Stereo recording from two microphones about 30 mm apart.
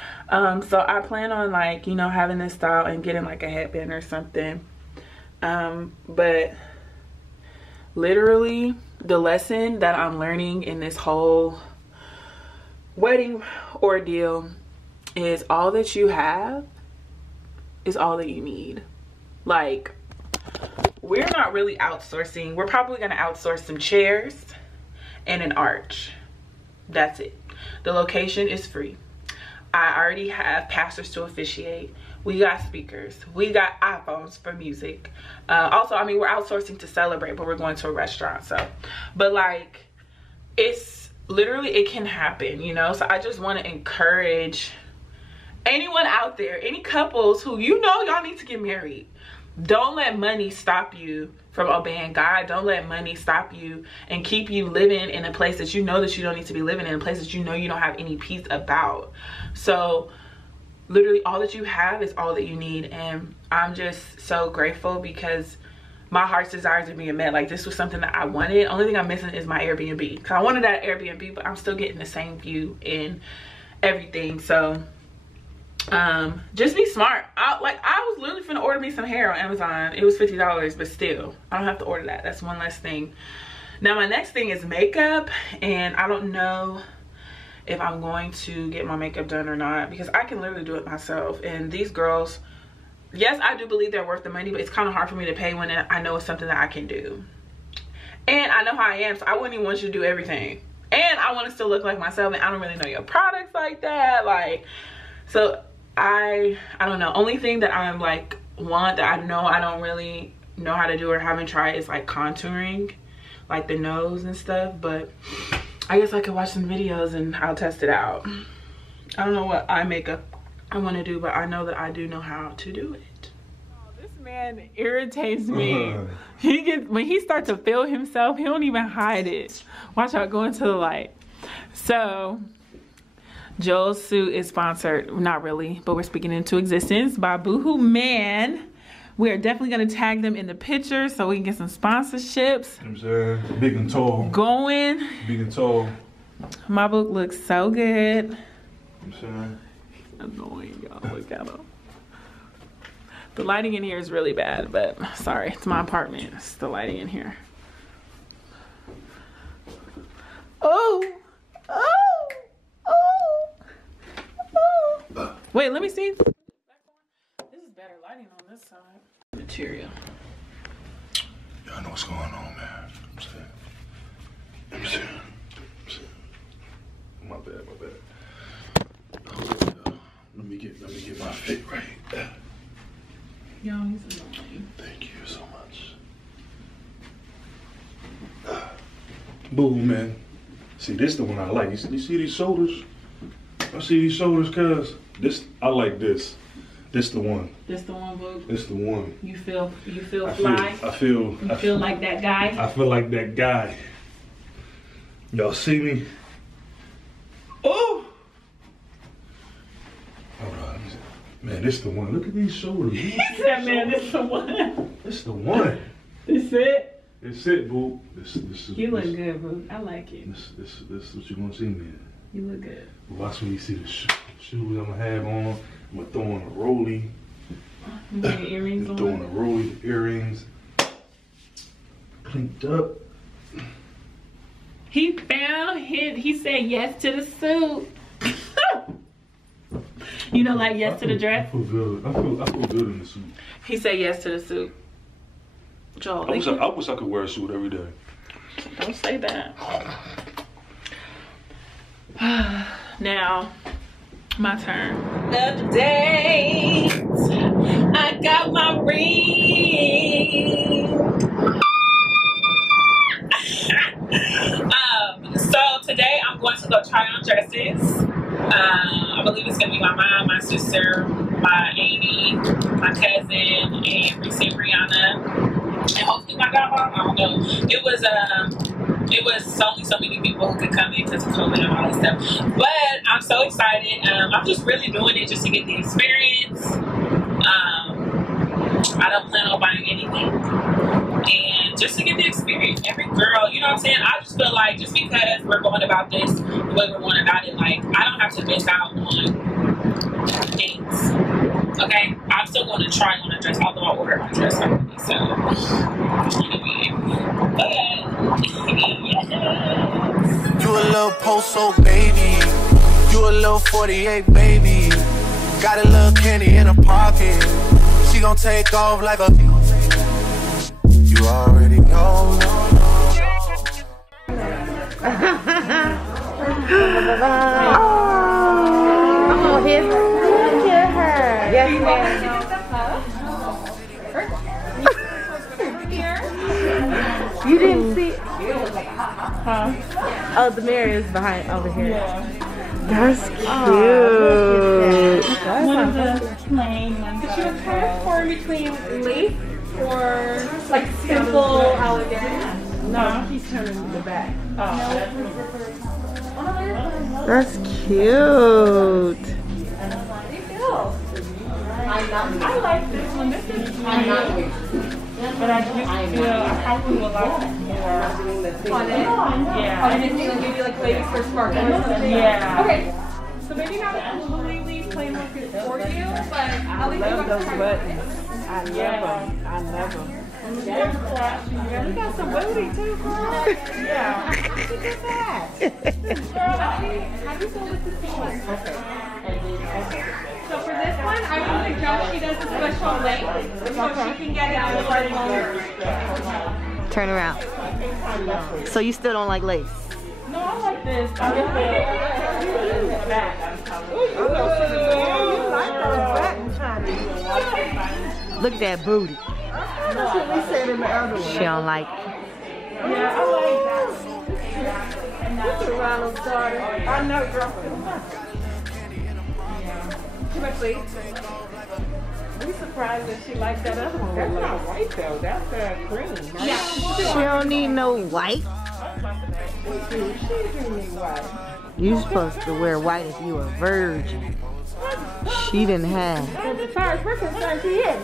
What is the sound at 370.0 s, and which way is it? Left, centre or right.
A woman's voice, centre.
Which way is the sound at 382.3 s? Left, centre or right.
Centre.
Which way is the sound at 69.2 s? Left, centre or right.
Centre.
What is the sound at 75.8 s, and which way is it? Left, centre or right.
Speech, centre.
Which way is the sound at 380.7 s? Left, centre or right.
Centre.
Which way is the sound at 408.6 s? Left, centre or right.
Centre.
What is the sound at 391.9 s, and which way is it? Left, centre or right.
Chatter, centre.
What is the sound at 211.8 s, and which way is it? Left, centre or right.
A man's voice, centre.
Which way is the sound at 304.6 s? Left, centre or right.
Centre.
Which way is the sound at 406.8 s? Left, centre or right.
Centre.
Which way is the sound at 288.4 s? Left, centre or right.
Centre.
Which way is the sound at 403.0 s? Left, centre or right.
Centre.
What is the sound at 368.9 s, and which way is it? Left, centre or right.
A woman's voice, centre.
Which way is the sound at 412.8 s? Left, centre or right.
Centre.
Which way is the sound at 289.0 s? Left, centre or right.
Centre.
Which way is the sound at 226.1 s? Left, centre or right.
Centre.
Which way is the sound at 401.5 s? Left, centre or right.
Centre.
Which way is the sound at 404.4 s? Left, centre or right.
Centre.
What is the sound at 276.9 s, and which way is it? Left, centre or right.
Vehicle, centre.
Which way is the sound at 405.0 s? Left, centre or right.
Centre.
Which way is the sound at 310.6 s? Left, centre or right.
Centre.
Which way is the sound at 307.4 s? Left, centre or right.
Centre.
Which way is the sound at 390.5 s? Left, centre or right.
Centre.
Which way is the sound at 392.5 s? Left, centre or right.
Centre.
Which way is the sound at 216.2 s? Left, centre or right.
Centre.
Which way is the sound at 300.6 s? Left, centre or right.
Centre.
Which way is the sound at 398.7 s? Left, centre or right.
Centre.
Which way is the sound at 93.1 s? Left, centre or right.
Centre.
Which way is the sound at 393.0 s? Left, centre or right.
Centre.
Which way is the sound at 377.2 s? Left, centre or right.
Centre.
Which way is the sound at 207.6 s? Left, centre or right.
Centre.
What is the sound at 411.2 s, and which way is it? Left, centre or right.
A woman's voice, centre.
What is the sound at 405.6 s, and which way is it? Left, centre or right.
Music, centre.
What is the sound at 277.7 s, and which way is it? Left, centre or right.
A man's voice, centre.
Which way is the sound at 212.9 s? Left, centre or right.
Centre.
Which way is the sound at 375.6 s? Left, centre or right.
Centre.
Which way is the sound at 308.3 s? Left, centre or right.
Centre.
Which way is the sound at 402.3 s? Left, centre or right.
Centre.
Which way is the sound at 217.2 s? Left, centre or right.
Centre.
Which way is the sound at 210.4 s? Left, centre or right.
Centre.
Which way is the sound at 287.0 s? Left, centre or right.
Centre.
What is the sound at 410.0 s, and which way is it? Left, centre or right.
A woman's voice, centre.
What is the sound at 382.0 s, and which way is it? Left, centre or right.
Speech, centre.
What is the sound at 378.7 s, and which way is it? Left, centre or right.
A woman's voice, centre.